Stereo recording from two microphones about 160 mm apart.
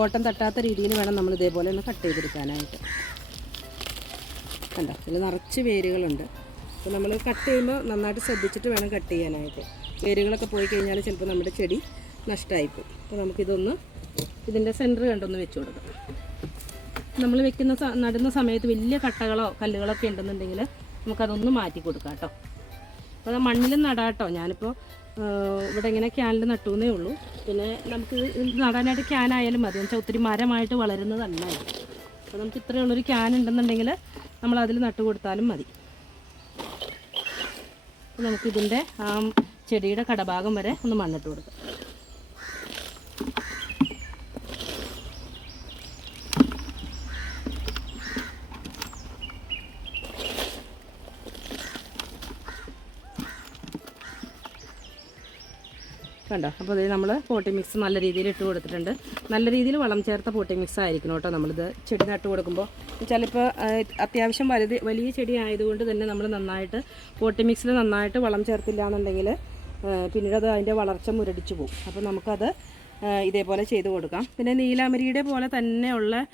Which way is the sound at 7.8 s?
35° left (ahead or behind).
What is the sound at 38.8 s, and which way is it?
Speech, 5° right (ahead or behind).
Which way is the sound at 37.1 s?
5° right (ahead or behind).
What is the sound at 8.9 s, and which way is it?
Speech, 60° left (ahead or behind).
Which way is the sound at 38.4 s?
15° right (ahead or behind).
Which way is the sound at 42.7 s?
Centre (ahead or behind).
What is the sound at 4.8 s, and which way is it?
Speech, 40° left (ahead or behind).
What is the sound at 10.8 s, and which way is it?
Speech, 55° left (ahead or behind).